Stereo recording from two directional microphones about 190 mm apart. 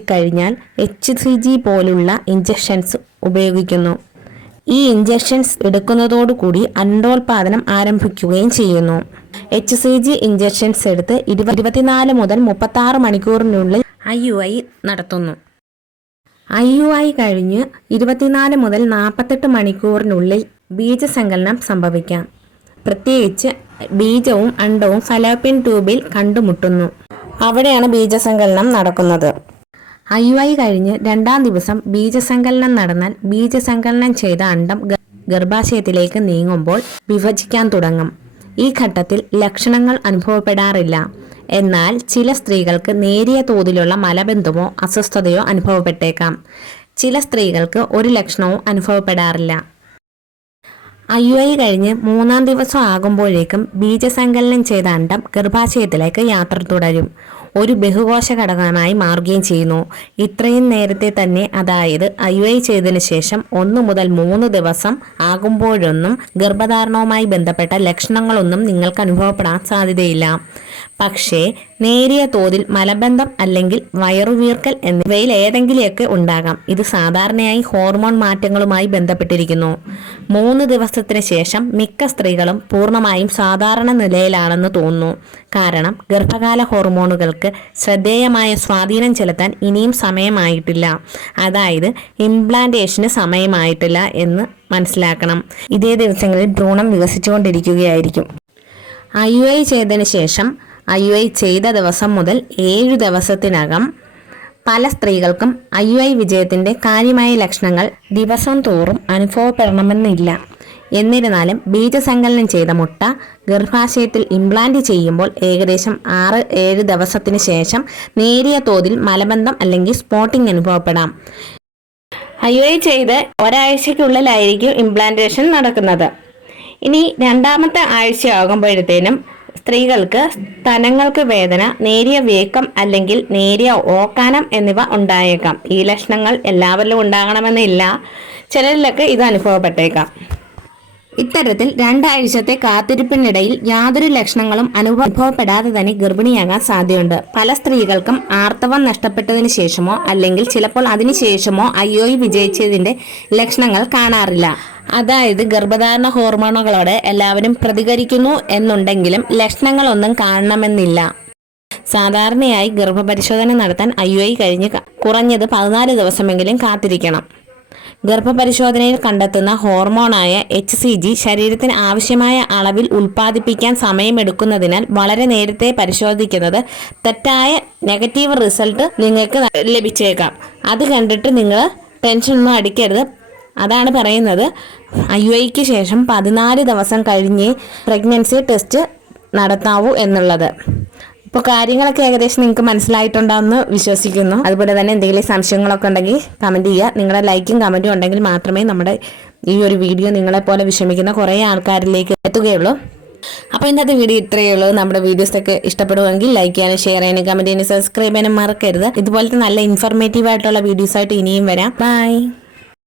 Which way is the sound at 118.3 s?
25° right (ahead or behind).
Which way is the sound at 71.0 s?
30° right (ahead or behind).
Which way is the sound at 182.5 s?
30° right (ahead or behind).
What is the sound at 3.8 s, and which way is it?
A woman's voice, 20° right (ahead or behind).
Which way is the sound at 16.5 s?
25° right (ahead or behind).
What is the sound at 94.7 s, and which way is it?
Speech, 30° right (ahead or behind).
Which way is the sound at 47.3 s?
25° right (ahead or behind).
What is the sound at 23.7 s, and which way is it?
A woman's voice, 25° right (ahead or behind).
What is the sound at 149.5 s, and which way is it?
A woman's voice, 15° right (ahead or behind).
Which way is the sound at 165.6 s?
30° right (ahead or behind).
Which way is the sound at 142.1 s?
15° right (ahead or behind).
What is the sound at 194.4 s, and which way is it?
A woman's voice, 15° right (ahead or behind).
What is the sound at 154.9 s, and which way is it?
A woman's voice, 30° right (ahead or behind).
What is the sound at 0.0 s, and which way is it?
A woman's voice, 25° right (ahead or behind).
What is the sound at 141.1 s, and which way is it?
A woman's voice, 15° right (ahead or behind).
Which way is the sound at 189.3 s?
20° right (ahead or behind).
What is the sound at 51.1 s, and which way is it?
Speech, 25° right (ahead or behind).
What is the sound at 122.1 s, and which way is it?
A woman's voice, 30° right (ahead or behind).